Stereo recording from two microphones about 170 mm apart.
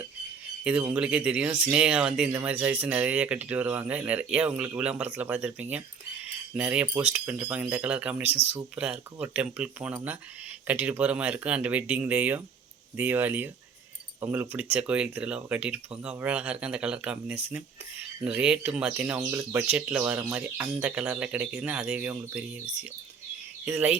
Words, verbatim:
இது உங்களுக்கே தெரியும். ஸ்னேகா வந்து இந்த மாதிரி சாரீஸ் நிறைய கட்டிட்டு வருவாங்க. நிறைய உங்களுக்கு விளம்பரத்தில் பார்த்துருப்பீங்க, நிறைய போஸ்ட் பண்ணியிருப்பாங்க. இந்த கலர் காம்பினேஷன் சூப்பராக இருக்கும். ஒரு டெம்பிளுக்கு போனோம்னா கட்டிட்டு போகிற மாதிரி இருக்கும். அண்ட் வெட்டிங் டேயோ தீபாவளியோ உங்களுக்கு பிடிச்ச கோயில் திருவிழாவோ கட்டிட்டு போங்க. அவ்வளோ அழகாக இருக்கும் அந்த கலர் காம்பினேஷனு. ரேட்டும் பார்த்தீங்கன்னா உங்களுக்கு பட்ஜெட்டில் வர மாதிரி அந்த கலரில் கிடைக்குதுன்னா அதேவே உங்களுக்கு பெரிய விஷயம். இது லைட்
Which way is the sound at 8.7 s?
5° right (ahead or behind).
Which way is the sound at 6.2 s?
5° right (ahead or behind).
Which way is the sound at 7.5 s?
5° right (ahead or behind).